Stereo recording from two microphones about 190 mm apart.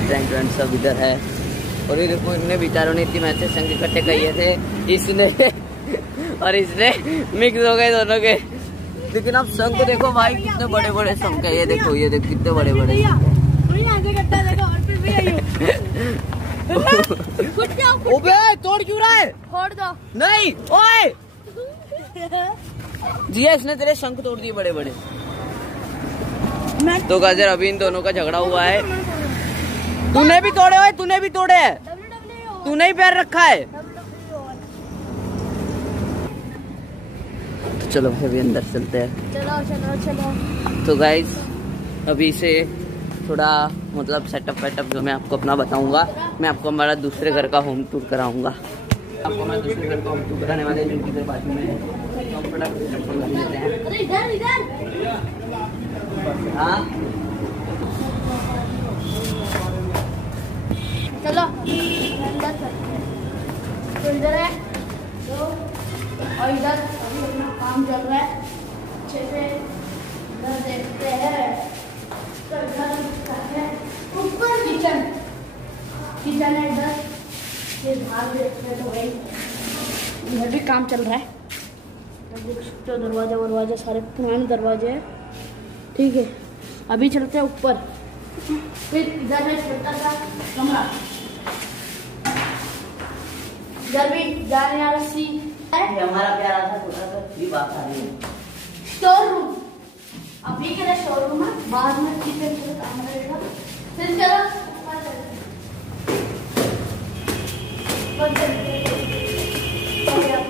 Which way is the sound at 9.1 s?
15° left (ahead or behind).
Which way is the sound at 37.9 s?
10° left (ahead or behind).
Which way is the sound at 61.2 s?
Centre (ahead or behind).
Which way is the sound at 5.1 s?
20° left (ahead or behind).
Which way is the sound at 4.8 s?
30° left (ahead or behind).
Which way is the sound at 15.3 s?
Centre (ahead or behind).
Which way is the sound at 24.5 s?
10° left (ahead or behind).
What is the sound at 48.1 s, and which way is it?
Speech, 10° left (ahead or behind).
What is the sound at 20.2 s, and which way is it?
Speech, 25° left (ahead or behind).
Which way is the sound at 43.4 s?
25° right (ahead or behind).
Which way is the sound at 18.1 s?
30° left (ahead or behind).